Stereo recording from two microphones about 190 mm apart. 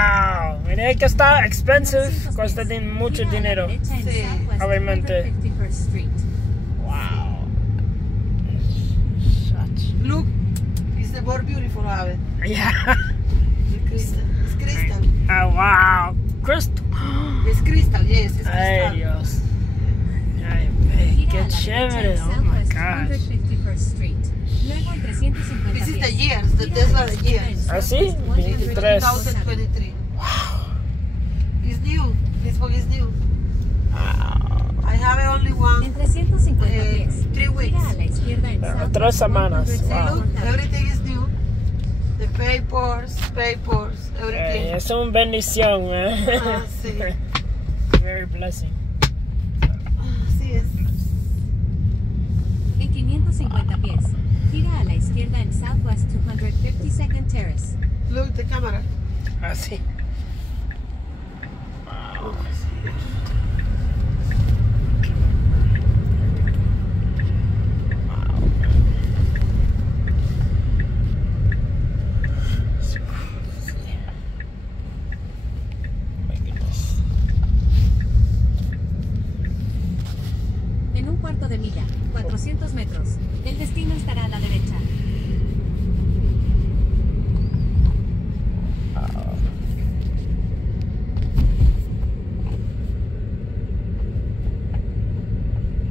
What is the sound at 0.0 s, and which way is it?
Speech, 5° right (ahead or behind).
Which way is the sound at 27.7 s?
15° right (ahead or behind).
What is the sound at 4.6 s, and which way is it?
Speech, 5° right (ahead or behind).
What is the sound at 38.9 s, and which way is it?
Speech, 15° right (ahead or behind).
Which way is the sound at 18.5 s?
5° right (ahead or behind).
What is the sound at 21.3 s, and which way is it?
Speech, centre (ahead or behind).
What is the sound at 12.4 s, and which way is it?
Speech, centre (ahead or behind).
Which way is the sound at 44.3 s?
30° right (ahead or behind).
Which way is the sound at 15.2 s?
5° left (ahead or behind).